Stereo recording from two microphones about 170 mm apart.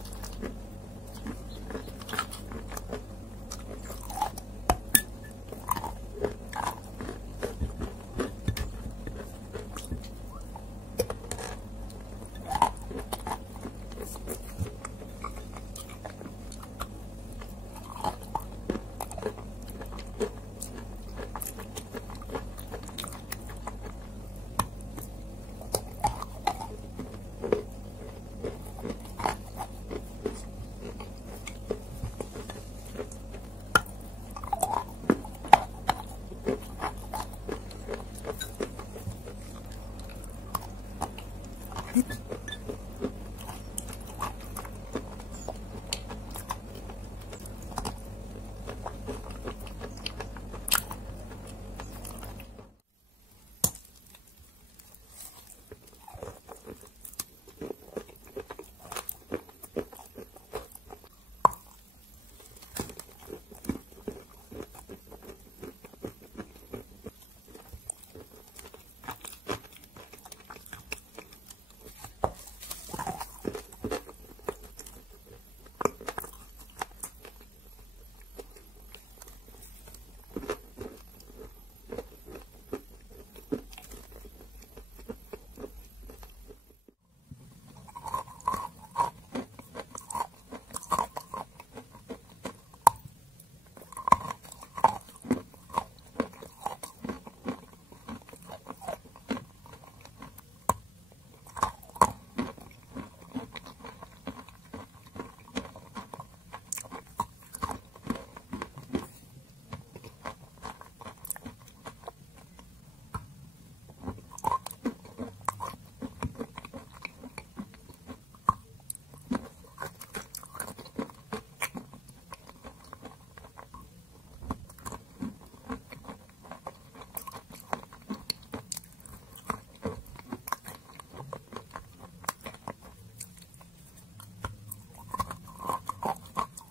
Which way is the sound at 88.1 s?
15° right (ahead or behind).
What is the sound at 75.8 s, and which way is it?
Biting, 20° right (ahead or behind).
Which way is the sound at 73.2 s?
15° right (ahead or behind).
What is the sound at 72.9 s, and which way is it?
Horse, 5° right (ahead or behind).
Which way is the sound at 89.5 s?
15° right (ahead or behind).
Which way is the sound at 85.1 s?
15° right (ahead or behind).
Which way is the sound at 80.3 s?
20° right (ahead or behind).